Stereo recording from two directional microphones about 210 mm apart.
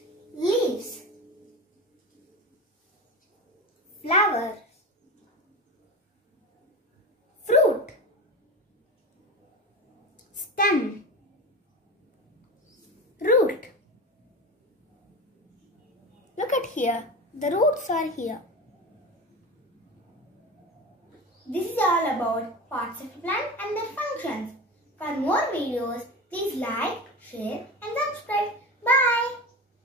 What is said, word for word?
leaves, flower, fruit, stem, root. Look at here, the roots are here. This is all about parts of a plant and their functions. For more videos, please like, share and subscribe. Bye.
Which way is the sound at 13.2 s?
40° left (ahead or behind).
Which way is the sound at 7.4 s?
35° left (ahead or behind).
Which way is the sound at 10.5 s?
40° left (ahead or behind).